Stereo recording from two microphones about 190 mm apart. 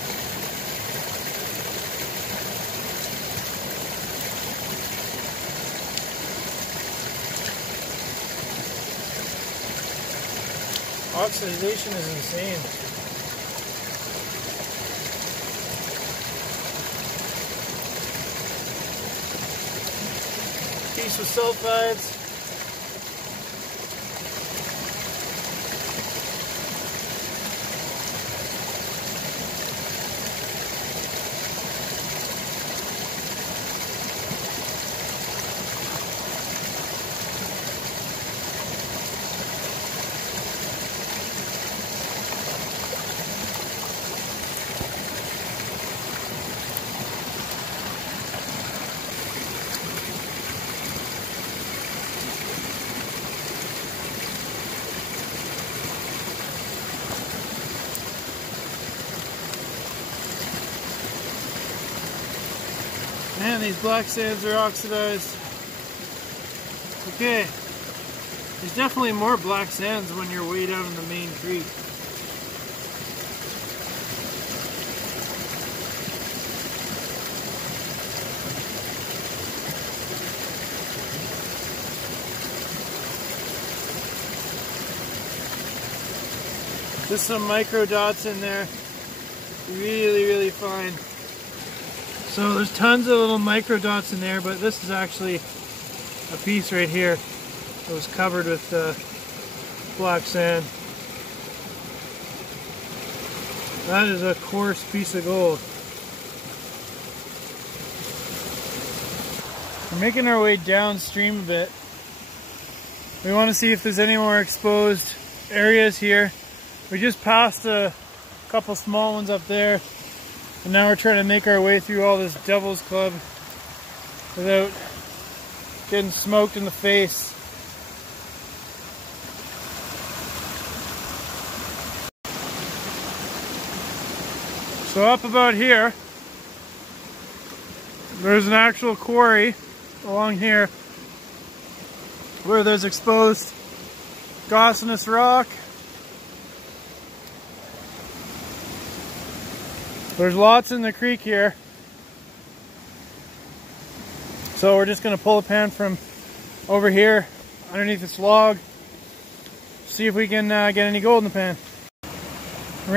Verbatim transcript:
Oxidation is insane. Piece with sulfides. Man, these black sands are oxidized. Okay, there's definitely more black sands when you're way down in the main creek. Just some micro dots in there. Really, really fine. So there's tons of little micro dots in there, but this is actually a piece right here that was covered with uh, black sand. That is a coarse piece of gold. We're making our way downstream a bit. We want to see if there's any more exposed areas here. We just passed a couple small ones up there. And now we're trying to make our way through all this Devil's Club without getting smoked in the face. So up about here, there's an actual quarry along here where there's exposed gossinous rock. There's lots in the creek here. So we're just going to pull a pan from over here underneath this log, see if we can uh, get any gold in the pan.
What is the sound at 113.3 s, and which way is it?
Speech, 15° left (ahead or behind).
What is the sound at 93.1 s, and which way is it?
Speech, centre (ahead or behind).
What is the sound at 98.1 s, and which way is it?
Speech, centre (ahead or behind).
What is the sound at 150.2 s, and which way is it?
Speech, 10° left (ahead or behind).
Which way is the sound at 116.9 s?
5° left (ahead or behind).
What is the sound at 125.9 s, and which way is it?
Speech, 10° left (ahead or behind).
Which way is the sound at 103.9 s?
5° right (ahead or behind).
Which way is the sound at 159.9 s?
10° left (ahead or behind).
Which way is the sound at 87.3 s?
Centre (ahead or behind).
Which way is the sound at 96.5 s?
Centre (ahead or behind).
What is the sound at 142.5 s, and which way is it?
Speech, 20° left (ahead or behind).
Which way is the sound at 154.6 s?
10° left (ahead or behind).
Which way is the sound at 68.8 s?
5° left (ahead or behind).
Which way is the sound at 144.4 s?
15° left (ahead or behind).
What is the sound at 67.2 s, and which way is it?
Speech, centre (ahead or behind).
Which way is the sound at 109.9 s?
15° left (ahead or behind).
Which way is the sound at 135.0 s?
5° left (ahead or behind).